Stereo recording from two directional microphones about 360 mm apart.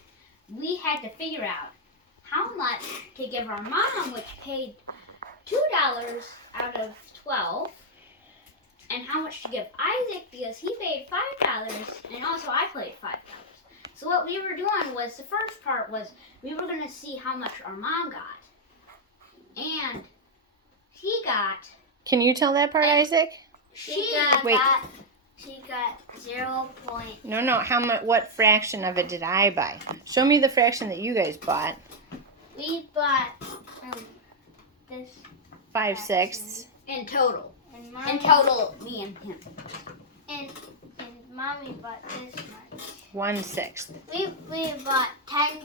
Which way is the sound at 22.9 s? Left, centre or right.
Centre.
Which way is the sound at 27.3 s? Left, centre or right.
Centre.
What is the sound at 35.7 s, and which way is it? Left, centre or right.
Speech, centre.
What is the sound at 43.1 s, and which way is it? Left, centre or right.
Speech, centre.